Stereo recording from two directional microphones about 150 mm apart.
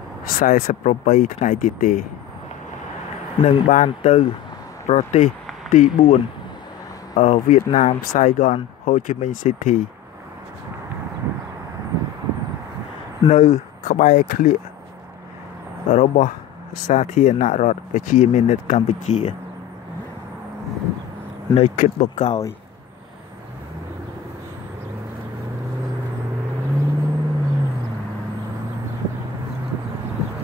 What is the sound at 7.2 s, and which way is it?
Speech, 55° left (ahead or behind).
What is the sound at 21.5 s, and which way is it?
Speech, 50° left (ahead or behind).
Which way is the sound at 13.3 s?
50° left (ahead or behind).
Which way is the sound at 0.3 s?
70° left (ahead or behind).